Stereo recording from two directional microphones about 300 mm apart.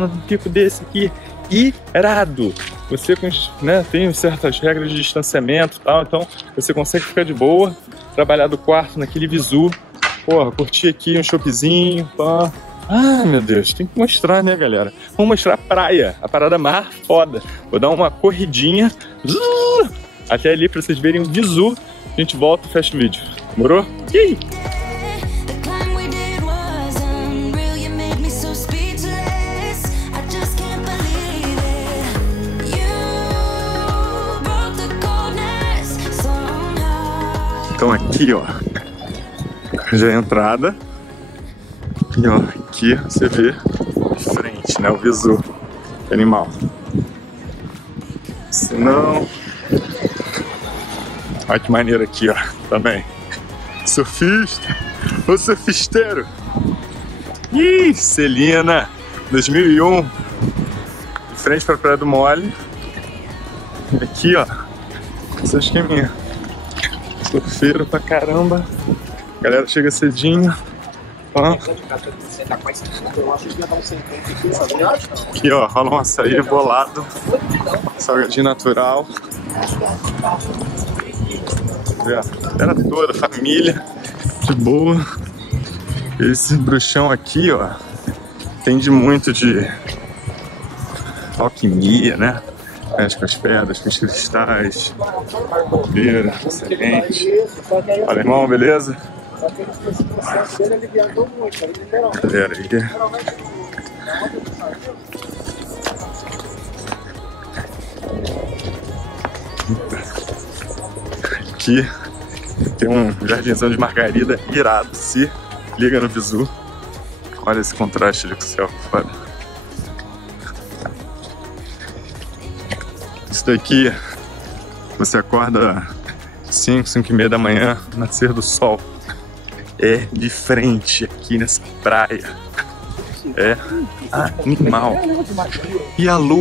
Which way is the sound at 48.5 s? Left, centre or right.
Centre.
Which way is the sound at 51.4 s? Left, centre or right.
Centre.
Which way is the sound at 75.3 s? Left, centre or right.
Centre.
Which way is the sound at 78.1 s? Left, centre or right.
Centre.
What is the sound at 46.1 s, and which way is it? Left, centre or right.
Speech, centre.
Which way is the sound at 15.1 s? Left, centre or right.
Centre.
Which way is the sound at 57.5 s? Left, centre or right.
Centre.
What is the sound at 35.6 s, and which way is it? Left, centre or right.
Music, centre.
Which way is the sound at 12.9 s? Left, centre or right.
Centre.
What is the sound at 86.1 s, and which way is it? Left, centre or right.
Speech, centre.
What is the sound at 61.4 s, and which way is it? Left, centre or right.
Speech, centre.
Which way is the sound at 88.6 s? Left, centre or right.
Centre.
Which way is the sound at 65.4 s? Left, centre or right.
Centre.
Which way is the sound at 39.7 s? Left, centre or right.
Centre.